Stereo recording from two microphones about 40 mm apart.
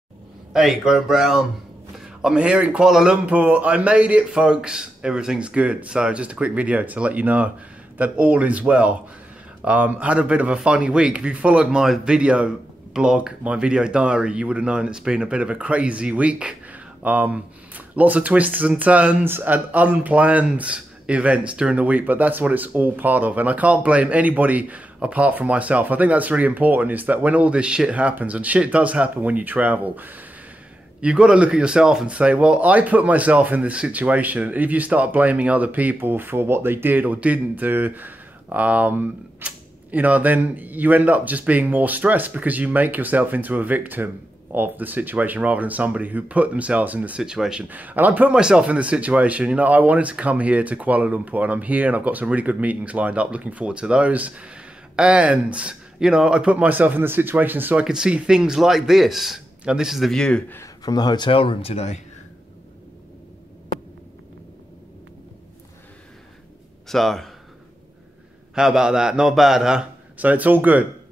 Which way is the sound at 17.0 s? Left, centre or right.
Right.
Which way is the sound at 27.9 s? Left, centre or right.
Right.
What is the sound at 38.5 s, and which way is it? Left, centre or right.
Speech, right.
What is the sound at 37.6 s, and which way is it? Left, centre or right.
Speech, right.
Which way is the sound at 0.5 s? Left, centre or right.
Centre.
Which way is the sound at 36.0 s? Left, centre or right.
Right.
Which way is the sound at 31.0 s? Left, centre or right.
Right.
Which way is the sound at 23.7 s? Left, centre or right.
Right.